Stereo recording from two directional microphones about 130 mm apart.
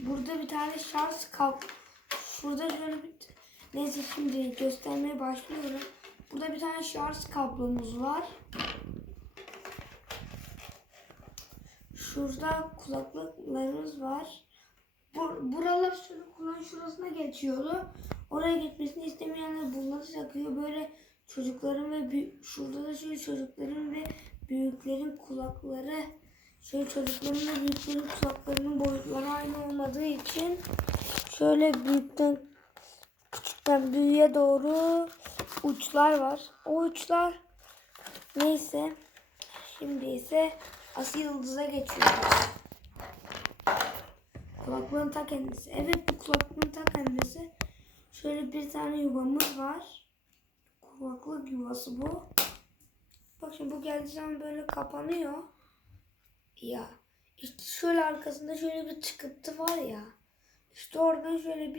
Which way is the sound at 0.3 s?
10° left (ahead or behind).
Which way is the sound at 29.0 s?
10° left (ahead or behind).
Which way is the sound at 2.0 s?
10° left (ahead or behind).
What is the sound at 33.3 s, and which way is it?
Speech, 20° left (ahead or behind).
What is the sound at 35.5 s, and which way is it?
Speech, 10° left (ahead or behind).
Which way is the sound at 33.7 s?
20° left (ahead or behind).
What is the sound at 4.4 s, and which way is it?
Music, 10° left (ahead or behind).